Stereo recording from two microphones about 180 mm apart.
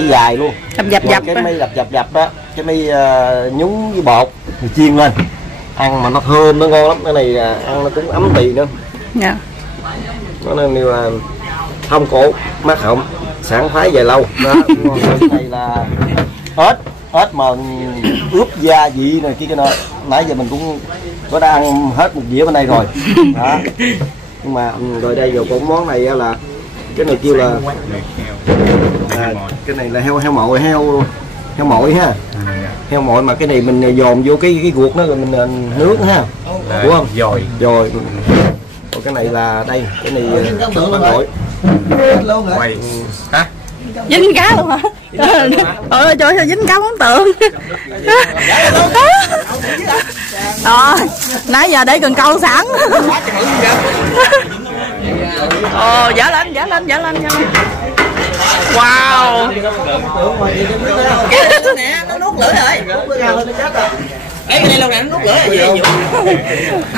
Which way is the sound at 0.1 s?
15° left (ahead or behind).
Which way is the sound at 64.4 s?
60° left (ahead or behind).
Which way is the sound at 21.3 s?
20° left (ahead or behind).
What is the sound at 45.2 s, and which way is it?
Speech, 35° left (ahead or behind).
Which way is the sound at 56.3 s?
5° right (ahead or behind).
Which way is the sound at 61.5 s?
5° left (ahead or behind).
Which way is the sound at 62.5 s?
70° left (ahead or behind).